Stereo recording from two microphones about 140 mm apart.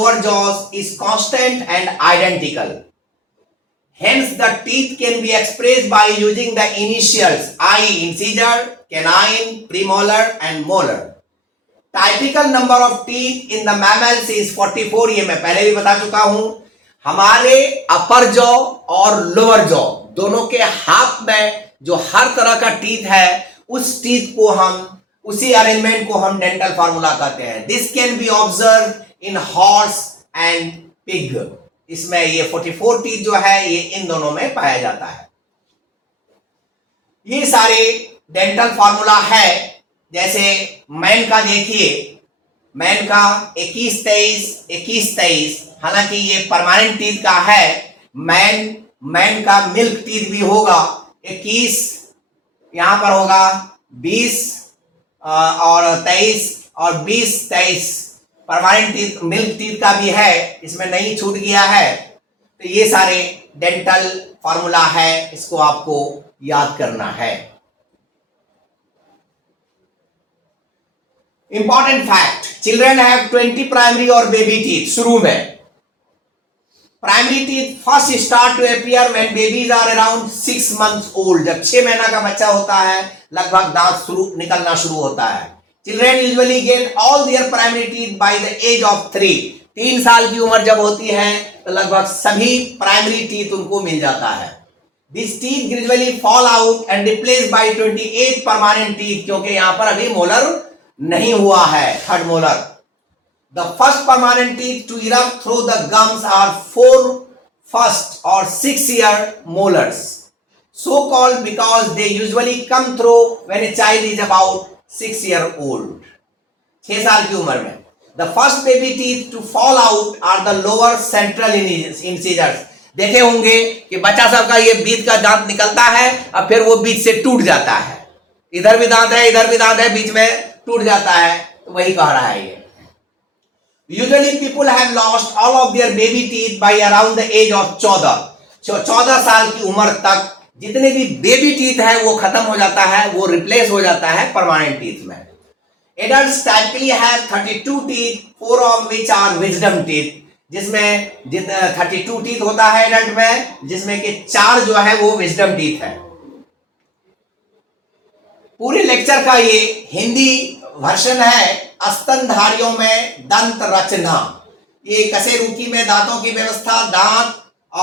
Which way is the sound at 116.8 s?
20° left (ahead or behind).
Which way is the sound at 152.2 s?
15° left (ahead or behind).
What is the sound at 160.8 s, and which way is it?
Speech, 20° left (ahead or behind).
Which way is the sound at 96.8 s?
15° left (ahead or behind).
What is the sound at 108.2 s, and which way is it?
A man's voice, 5° left (ahead or behind).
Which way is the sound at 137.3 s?
5° left (ahead or behind).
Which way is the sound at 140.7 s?
15° left (ahead or behind).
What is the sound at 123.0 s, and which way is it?
Speech, 20° left (ahead or behind).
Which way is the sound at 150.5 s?
10° left (ahead or behind).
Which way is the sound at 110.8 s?
20° left (ahead or behind).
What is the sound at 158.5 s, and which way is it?
A woman's voice, 20° left (ahead or behind).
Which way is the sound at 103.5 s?
20° left (ahead or behind).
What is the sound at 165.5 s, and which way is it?
Speech, 20° left (ahead or behind).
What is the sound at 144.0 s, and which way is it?
A woman's voice, 10° left (ahead or behind).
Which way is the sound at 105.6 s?
20° left (ahead or behind).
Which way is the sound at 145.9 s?
15° left (ahead or behind).